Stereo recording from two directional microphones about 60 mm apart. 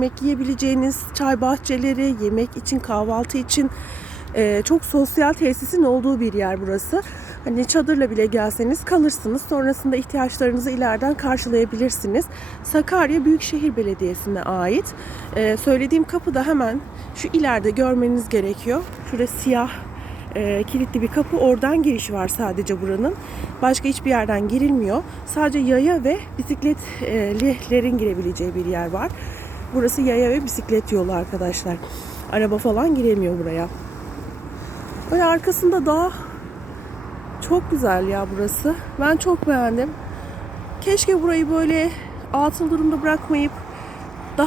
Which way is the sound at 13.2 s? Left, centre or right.
Left.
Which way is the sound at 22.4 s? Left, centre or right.
Centre.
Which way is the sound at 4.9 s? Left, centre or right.
Left.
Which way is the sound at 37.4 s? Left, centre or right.
Left.